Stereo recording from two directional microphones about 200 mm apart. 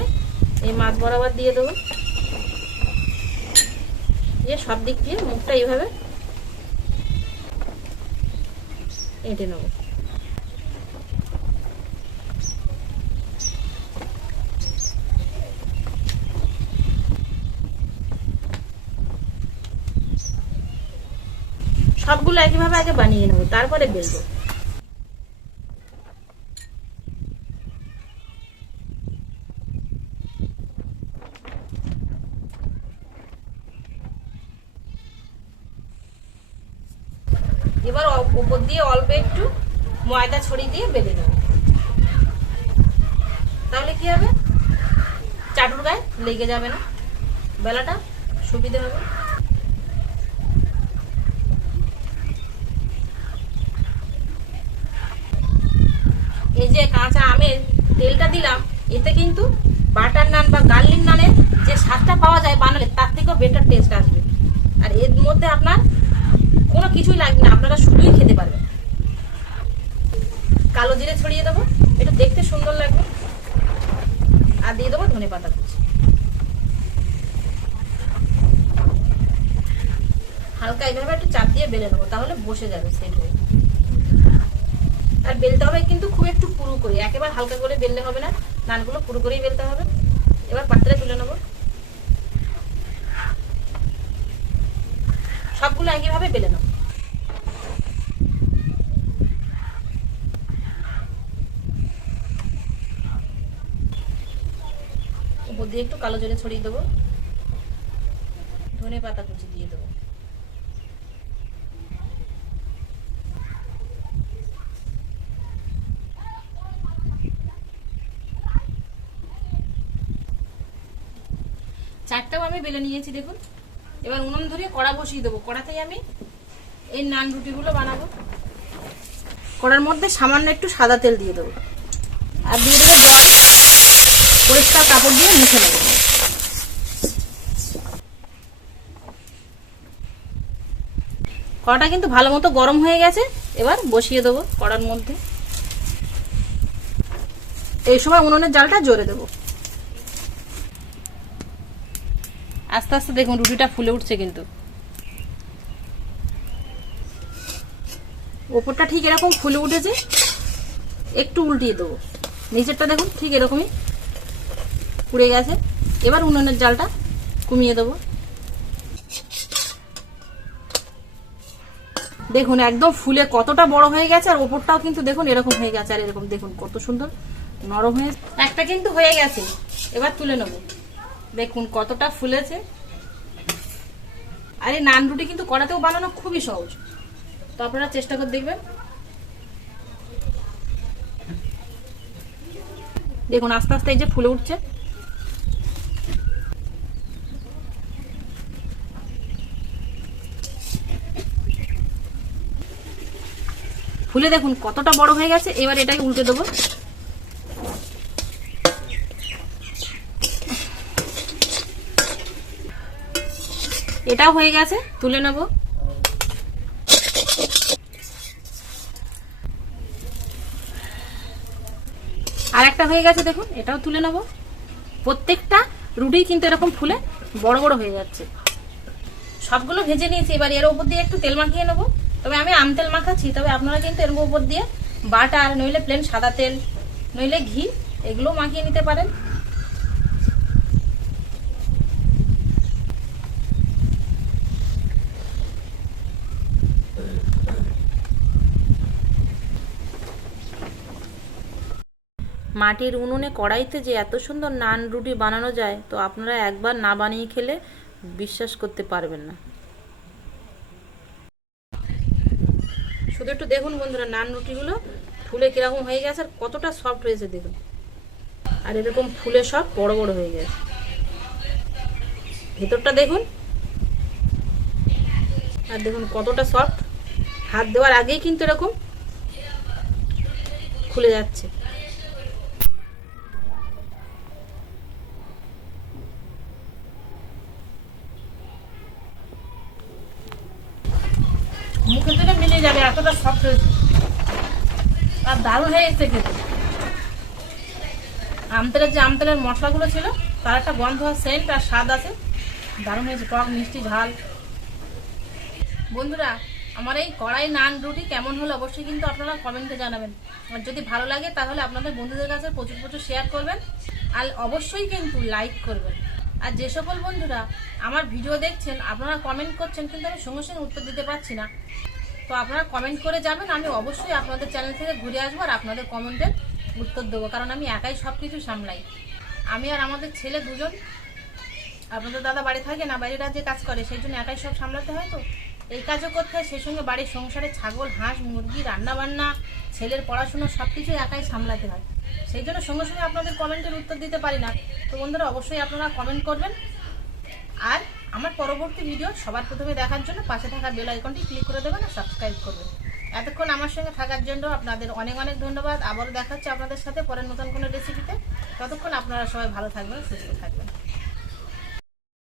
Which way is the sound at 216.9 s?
Centre (ahead or behind).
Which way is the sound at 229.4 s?
Centre (ahead or behind).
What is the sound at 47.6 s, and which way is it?
Speech, centre (ahead or behind).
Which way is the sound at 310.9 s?
5° right (ahead or behind).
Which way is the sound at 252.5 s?
10° right (ahead or behind).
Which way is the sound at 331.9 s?
5° right (ahead or behind).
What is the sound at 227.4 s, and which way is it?
Speech, 5° right (ahead or behind).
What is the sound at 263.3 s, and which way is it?
A woman's voice, centre (ahead or behind).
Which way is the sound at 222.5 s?
10° right (ahead or behind).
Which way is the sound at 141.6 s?
Centre (ahead or behind).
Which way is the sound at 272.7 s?
Centre (ahead or behind).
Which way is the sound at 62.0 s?
Centre (ahead or behind).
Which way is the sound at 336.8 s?
5° right (ahead or behind).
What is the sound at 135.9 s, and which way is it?
Crushing, centre (ahead or behind).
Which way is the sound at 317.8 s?
5° right (ahead or behind).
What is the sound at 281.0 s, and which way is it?
Speech, centre (ahead or behind).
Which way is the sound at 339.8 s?
5° right (ahead or behind).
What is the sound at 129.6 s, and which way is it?
A woman's voice, 10° right (ahead or behind).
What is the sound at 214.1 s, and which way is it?
Speech, 10° right (ahead or behind).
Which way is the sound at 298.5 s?
5° right (ahead or behind).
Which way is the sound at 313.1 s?
5° right (ahead or behind).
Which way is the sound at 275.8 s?
Centre (ahead or behind).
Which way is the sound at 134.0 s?
Centre (ahead or behind).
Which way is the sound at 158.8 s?
15° right (ahead or behind).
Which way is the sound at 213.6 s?
5° left (ahead or behind).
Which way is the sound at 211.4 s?
5° left (ahead or behind).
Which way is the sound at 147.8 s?
15° right (ahead or behind).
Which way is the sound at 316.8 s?
5° right (ahead or behind).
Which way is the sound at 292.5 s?
5° right (ahead or behind).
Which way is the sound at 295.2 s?
5° right (ahead or behind).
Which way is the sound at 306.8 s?
5° right (ahead or behind).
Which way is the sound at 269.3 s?
Centre (ahead or behind).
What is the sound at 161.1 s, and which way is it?
A woman's voice, 15° right (ahead or behind).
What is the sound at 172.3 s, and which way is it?
A woman's voice, 15° right (ahead or behind).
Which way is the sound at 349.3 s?
5° right (ahead or behind).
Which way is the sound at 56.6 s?
5° right (ahead or behind).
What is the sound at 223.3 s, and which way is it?
A woman's voice, 10° right (ahead or behind).